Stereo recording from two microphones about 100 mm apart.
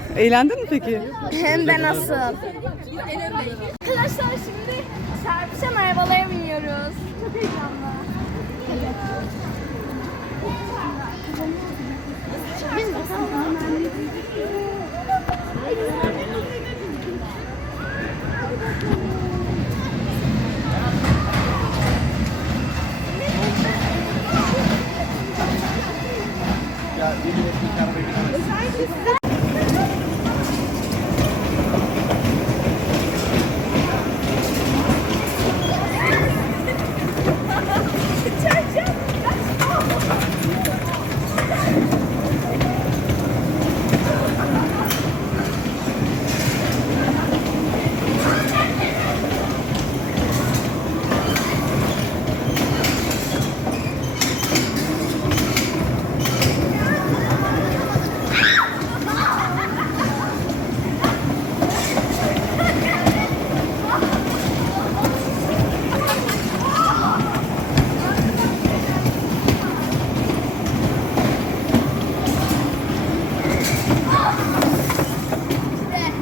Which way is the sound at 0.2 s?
Centre (ahead or behind).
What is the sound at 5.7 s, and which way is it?
Speech, 35° right (ahead or behind).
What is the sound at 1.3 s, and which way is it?
Speech, 35° right (ahead or behind).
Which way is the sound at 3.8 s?
35° right (ahead or behind).